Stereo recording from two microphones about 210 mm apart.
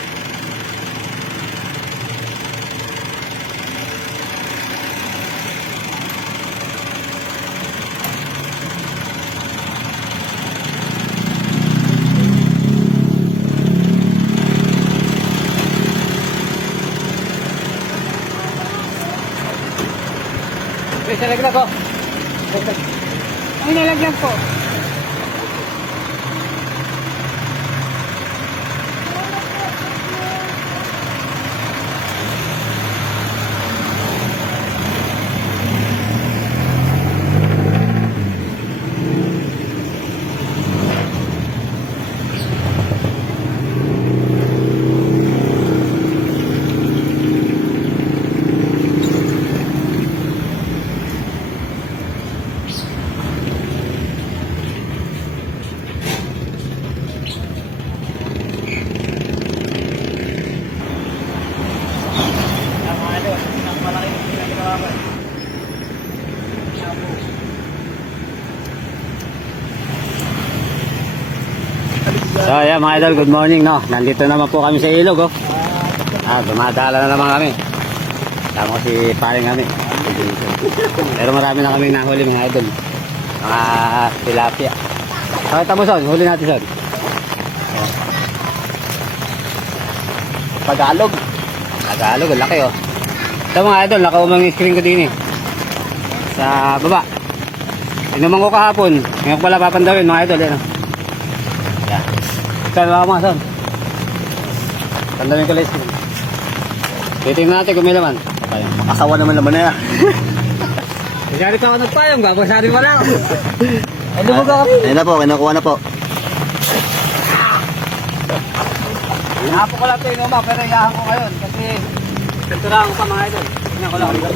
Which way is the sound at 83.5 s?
Centre (ahead or behind).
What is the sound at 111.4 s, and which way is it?
Speech, 55° left (ahead or behind).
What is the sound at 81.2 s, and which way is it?
Speech, 15° right (ahead or behind).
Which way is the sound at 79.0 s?
20° right (ahead or behind).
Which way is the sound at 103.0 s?
15° left (ahead or behind).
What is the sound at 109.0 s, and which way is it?
Speech, 15° right (ahead or behind).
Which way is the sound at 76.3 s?
15° right (ahead or behind).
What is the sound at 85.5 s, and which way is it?
Speech, 10° right (ahead or behind).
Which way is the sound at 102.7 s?
Centre (ahead or behind).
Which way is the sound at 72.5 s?
5° right (ahead or behind).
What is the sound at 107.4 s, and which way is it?
Speech, 25° left (ahead or behind).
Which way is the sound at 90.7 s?
5° right (ahead or behind).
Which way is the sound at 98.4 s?
10° right (ahead or behind).